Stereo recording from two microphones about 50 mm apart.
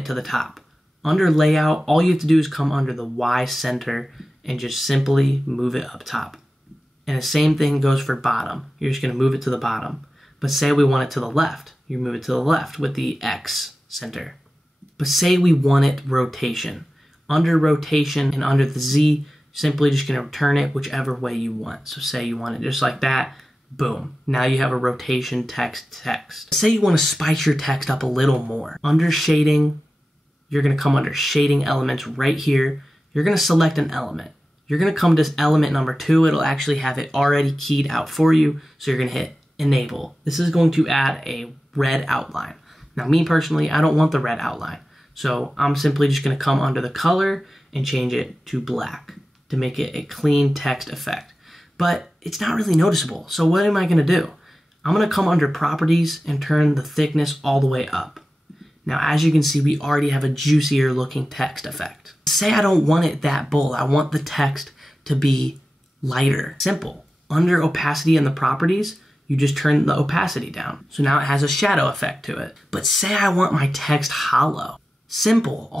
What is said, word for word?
to the top. Under layout, all you have to do is come under the Y center and just simply move it up top. And the same thing goes for bottom. You're just going to move it to the bottom. But say we want it to the left. You move it to the left with the X center. But say we want it rotation. Under rotation and under the Z, simply just going to turn it whichever way you want. So say you want it just like that. Boom. Now you have a rotation text text. Say you want to spice your text up a little more. Under shading, you're going to come under shading elements right here. You're going to select an element. You're going to come to element number two. It'll actually have it already keyed out for you. So you're going to hit enable. This is going to add a red outline. Now me personally, I don't want the red outline. So I'm simply just going to come under the color and change it to black to make it a clean text effect. But it's not really noticeable. So what am I going to do? I'm going to come under properties and turn the thickness all the way up. Now, as you can see, we already have a juicier looking text effect. Say I don't want it that bold. I want the text to be lighter. Simple. Under opacity and the properties, you just turn the opacity down. So now it has a shadow effect to it. But say I want my text hollow. Simple.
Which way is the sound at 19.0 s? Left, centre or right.
Centre.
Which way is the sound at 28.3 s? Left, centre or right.
Right.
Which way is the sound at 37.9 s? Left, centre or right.
Centre.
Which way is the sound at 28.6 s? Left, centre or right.
Centre.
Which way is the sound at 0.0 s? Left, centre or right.
Centre.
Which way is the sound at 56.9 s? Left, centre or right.
Centre.